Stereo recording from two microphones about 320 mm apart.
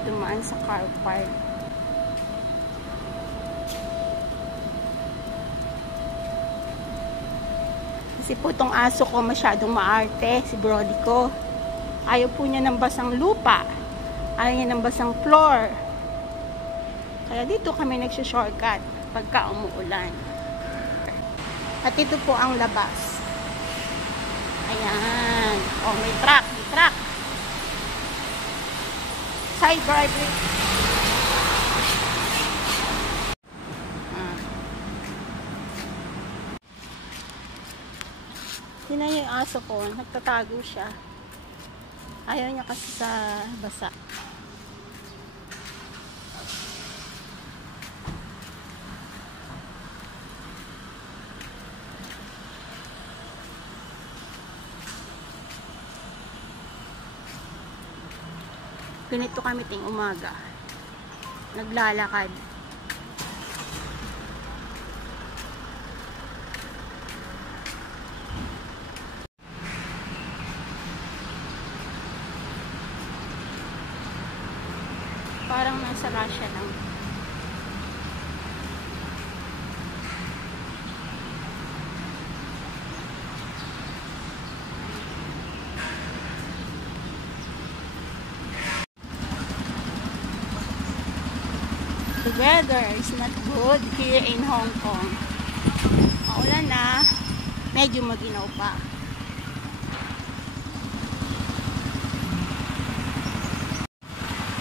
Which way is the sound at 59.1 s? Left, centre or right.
Right.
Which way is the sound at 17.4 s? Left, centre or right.
Centre.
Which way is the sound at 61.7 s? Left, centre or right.
Right.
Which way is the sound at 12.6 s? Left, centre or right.
Centre.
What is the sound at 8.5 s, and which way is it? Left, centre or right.
A woman's voice, centre.